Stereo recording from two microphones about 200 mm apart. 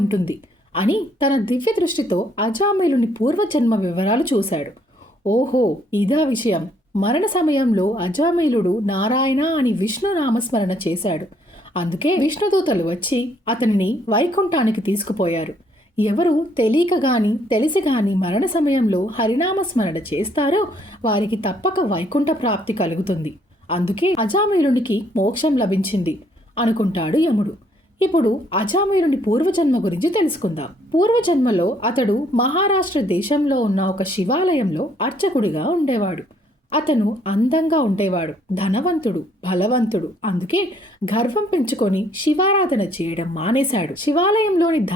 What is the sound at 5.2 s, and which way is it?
Speech, 45° left (ahead or behind).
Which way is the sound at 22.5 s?
30° left (ahead or behind).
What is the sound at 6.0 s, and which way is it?
Speech, 25° left (ahead or behind).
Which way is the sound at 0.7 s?
25° left (ahead or behind).